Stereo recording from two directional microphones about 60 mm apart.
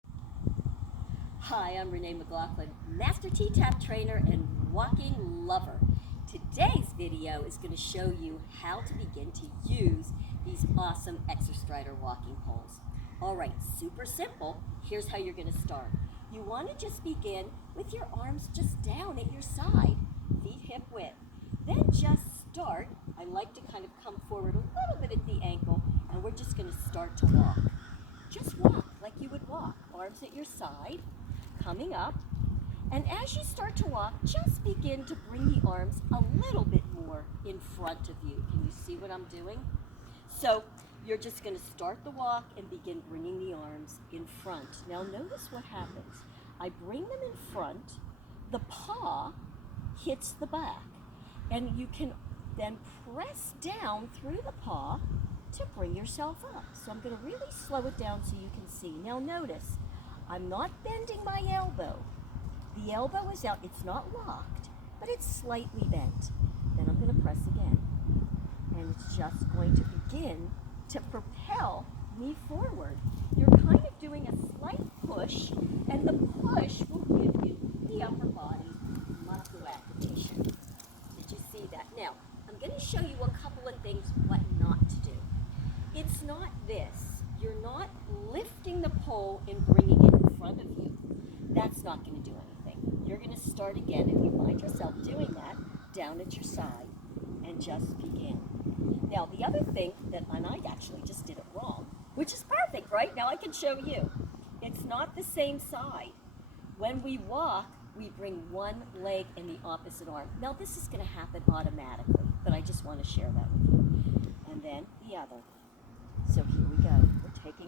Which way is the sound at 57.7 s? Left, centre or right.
Right.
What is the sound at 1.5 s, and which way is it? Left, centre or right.
A woman's voice, right.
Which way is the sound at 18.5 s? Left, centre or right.
Right.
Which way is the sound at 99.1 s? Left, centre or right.
Right.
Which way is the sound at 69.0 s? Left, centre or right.
Right.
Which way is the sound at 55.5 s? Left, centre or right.
Right.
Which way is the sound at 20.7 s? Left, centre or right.
Right.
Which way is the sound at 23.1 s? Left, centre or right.
Right.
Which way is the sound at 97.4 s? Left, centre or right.
Centre.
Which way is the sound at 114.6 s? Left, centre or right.
Right.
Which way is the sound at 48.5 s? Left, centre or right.
Right.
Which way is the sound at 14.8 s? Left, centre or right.
Right.